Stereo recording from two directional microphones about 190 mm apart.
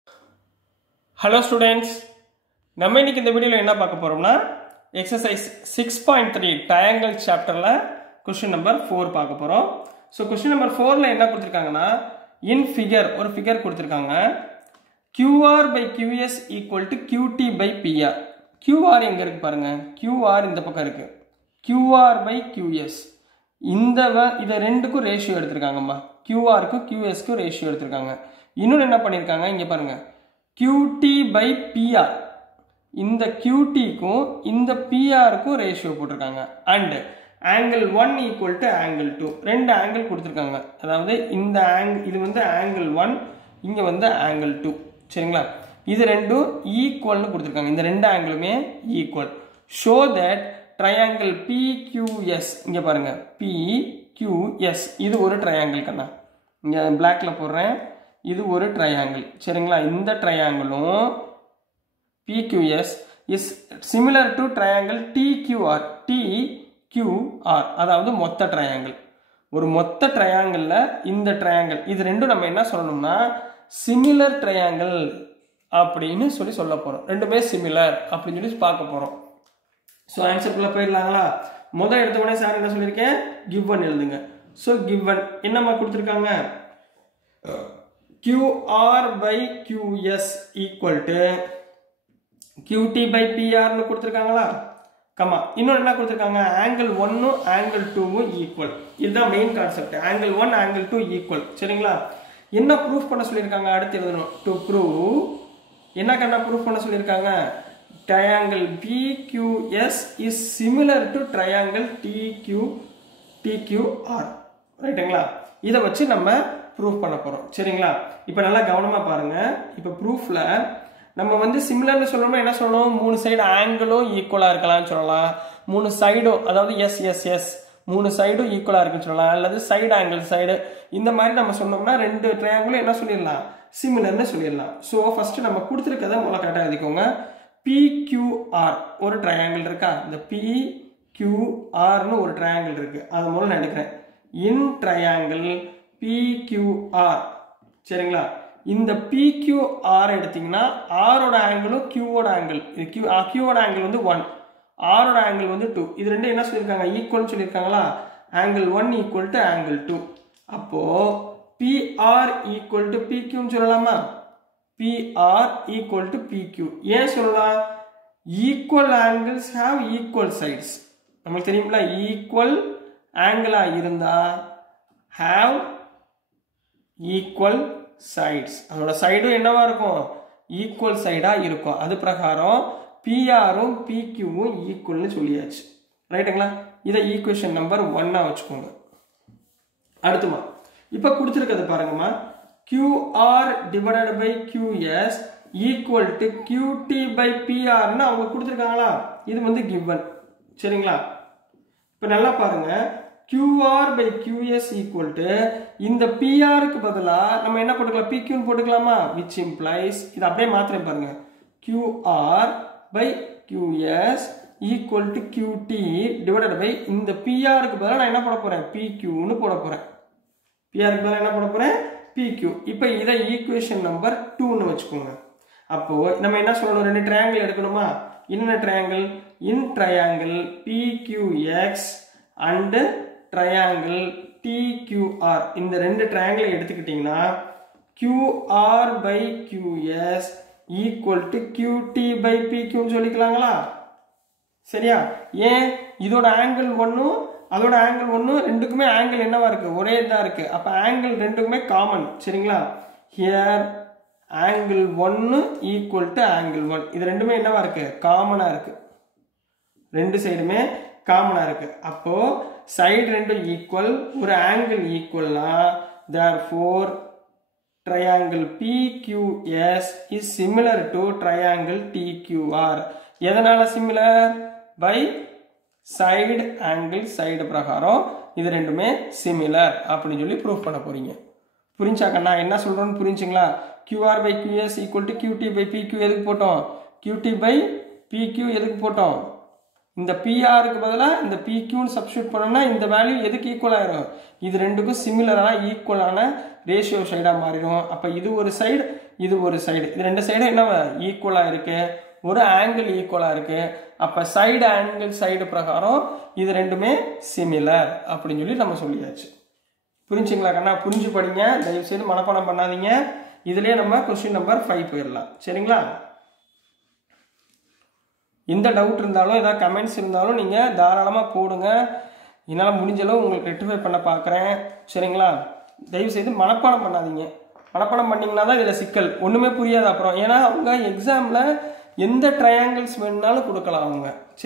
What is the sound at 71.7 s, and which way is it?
Speech, 30° right (ahead or behind).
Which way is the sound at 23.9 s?
25° right (ahead or behind).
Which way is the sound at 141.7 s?
45° right (ahead or behind).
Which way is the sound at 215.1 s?
45° right (ahead or behind).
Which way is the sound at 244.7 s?
35° right (ahead or behind).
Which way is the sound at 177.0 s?
40° right (ahead or behind).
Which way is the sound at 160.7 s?
45° right (ahead or behind).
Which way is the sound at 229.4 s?
45° right (ahead or behind).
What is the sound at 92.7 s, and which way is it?
Speech, 40° right (ahead or behind).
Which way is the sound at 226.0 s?
50° right (ahead or behind).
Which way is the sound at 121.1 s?
50° right (ahead or behind).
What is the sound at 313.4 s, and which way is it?
Speech, 50° right (ahead or behind).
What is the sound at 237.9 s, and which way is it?
Speech, 45° right (ahead or behind).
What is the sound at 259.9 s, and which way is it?
Speech, 40° right (ahead or behind).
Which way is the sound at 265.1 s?
45° right (ahead or behind).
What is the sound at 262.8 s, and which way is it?
A woman's voice, 40° right (ahead or behind).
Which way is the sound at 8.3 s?
40° right (ahead or behind).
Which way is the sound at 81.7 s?
50° right (ahead or behind).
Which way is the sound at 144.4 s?
50° right (ahead or behind).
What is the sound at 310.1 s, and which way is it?
Speech, 35° right (ahead or behind).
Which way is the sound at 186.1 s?
45° right (ahead or behind).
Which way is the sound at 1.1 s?
30° right (ahead or behind).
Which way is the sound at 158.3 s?
50° right (ahead or behind).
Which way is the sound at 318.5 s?
40° right (ahead or behind).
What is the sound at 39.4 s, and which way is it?
Speech, 35° right (ahead or behind).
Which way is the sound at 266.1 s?
40° right (ahead or behind).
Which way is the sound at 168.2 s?
45° right (ahead or behind).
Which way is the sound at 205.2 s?
40° right (ahead or behind).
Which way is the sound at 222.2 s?
45° right (ahead or behind).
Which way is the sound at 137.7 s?
45° right (ahead or behind).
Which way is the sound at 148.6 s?
45° right (ahead or behind).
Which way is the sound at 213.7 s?
45° right (ahead or behind).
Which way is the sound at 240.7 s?
45° right (ahead or behind).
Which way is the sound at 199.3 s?
45° right (ahead or behind).